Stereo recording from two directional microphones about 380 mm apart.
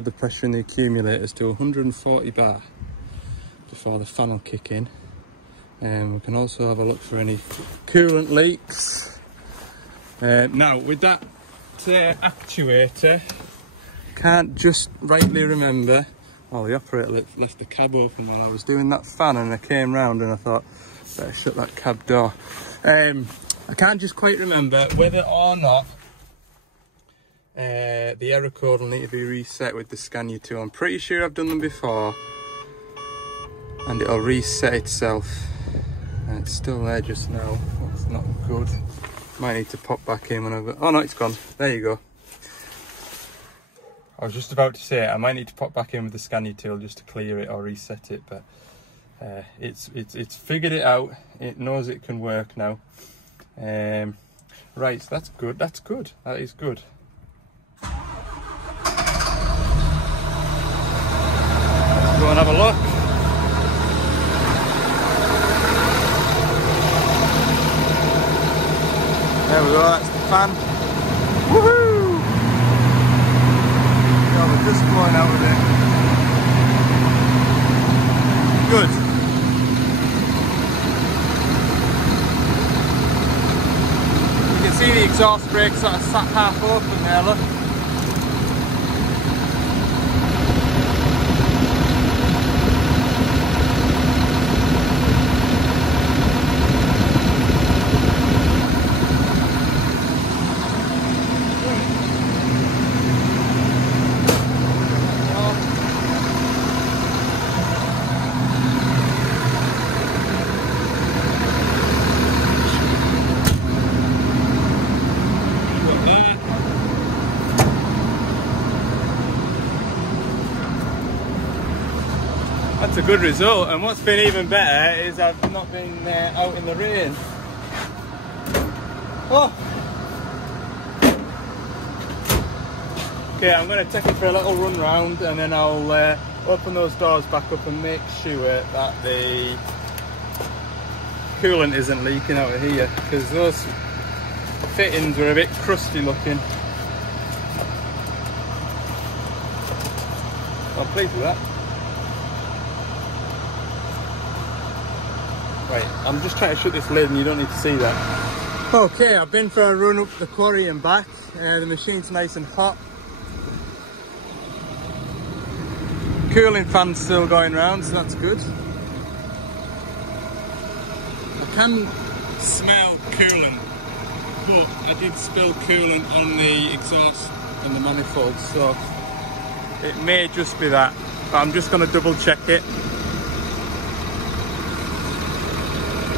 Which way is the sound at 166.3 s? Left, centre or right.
Centre.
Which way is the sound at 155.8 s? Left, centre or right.
Centre.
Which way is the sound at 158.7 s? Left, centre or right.
Centre.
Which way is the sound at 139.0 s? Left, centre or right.
Centre.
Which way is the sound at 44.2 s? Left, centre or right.
Centre.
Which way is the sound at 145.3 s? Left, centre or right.
Centre.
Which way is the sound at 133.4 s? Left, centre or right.
Centre.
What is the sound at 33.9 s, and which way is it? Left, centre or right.
Speech, centre.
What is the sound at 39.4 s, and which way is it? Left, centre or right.
Speech, centre.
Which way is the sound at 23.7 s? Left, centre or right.
Centre.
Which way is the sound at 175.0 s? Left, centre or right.
Centre.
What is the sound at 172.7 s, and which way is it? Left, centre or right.
Speech, centre.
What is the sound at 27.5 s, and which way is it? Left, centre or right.
Speech, centre.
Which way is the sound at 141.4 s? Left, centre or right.
Centre.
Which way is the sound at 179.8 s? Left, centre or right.
Centre.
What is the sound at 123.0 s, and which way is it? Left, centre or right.
Speech, centre.